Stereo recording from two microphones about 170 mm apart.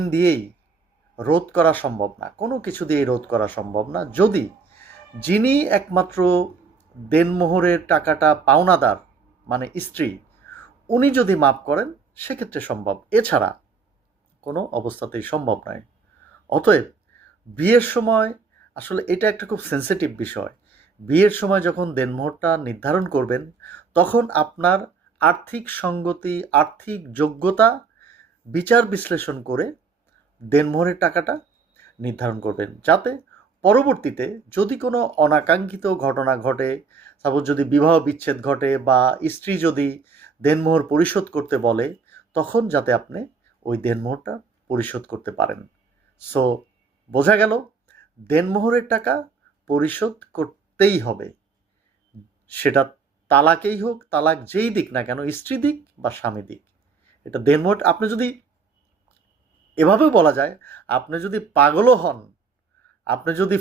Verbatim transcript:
দিয়েই রোধ করা সম্ভব না, কোনো কিছু দিয়েই রোধ করা সম্ভব না। যদি যিনি একমাত্র দেনমোহরের টাকাটা পাওনাদার মানে স্ত্রী, উনি যদি মাপ করেন সেক্ষেত্রে সম্ভব, এছাড়া কোনো অবস্থাতেই সম্ভব নয়। অতএব বিয়ের সময় আসলে এটা একটা খুব সেন্সিটিভ বিষয়। বিয়ের সময় যখন দেনমোহরটা নির্ধারণ করবেন তখন আপনার আর্থিক সঙ্গতি, আর্থিক যোগ্যতা বিচার বিশ্লেষণ করে দেনমোহরের টাকাটা নির্ধারণ করবেন, যাতে পরবর্তীতে যদি কোনো অনাকাঙ্ক্ষিত ঘটনা ঘটে, সাপোজ যদি বিবাহ বিচ্ছেদ ঘটে বা স্ত্রী যদি দেনমোহর পরিশোধ করতে বলে, তখন যাতে আপনি ওই দেনমোহরটা পরিশোধ করতে পারেন। সো বোঝা গেল, দেনমোহরের টাকা পরিশোধ করতেই হবে, সেটা তালাকেই হোক, তালাক যেই দিক না কেন, স্ত্রী দিক বা স্বামী দিক। এটা দেনমোহর, আপনি যদি এভাবেও বলা যায়, আপনি যদি পাগলও হন, আপনি যদি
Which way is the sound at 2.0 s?
70° right (ahead or behind).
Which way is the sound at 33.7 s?
10° left (ahead or behind).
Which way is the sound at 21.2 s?
10° left (ahead or behind).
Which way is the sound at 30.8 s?
10° left (ahead or behind).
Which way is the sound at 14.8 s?
10° left (ahead or behind).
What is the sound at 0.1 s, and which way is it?
Speech, 15° left (ahead or behind).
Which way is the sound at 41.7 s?
10° left (ahead or behind).